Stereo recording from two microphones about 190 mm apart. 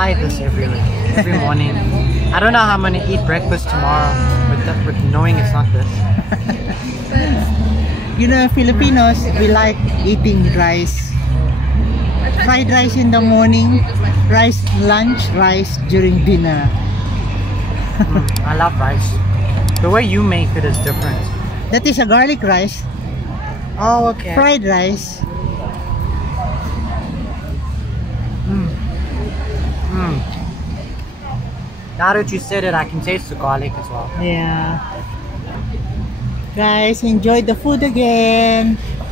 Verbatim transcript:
I eat this everywhere, every morning. I don't know how I'm gonna eat breakfast tomorrow with, the, with knowing it's not this. You know, Filipinos, we like eating rice. Fried rice in the morning, rice lunch, rice during dinner. mm, I love rice. The way you make it is different. That is a garlic rice. Oh, okay. Fried rice. Mm. Mm. Now that you said it, I can taste the garlic as well. Yeah. Guys, enjoy the food again.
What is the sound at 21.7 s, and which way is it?
Speech, 65° left (ahead or behind).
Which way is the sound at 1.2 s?
65° left (ahead or behind).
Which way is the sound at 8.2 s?
65° left (ahead or behind).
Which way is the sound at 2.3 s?
Centre (ahead or behind).